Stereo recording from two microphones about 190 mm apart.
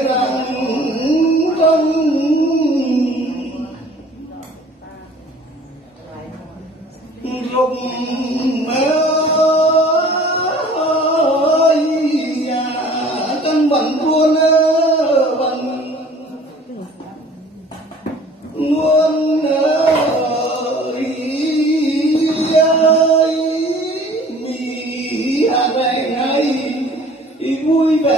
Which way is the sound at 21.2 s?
30° left (ahead or behind).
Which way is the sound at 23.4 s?
30° left (ahead or behind).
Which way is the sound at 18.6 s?
30° left (ahead or behind).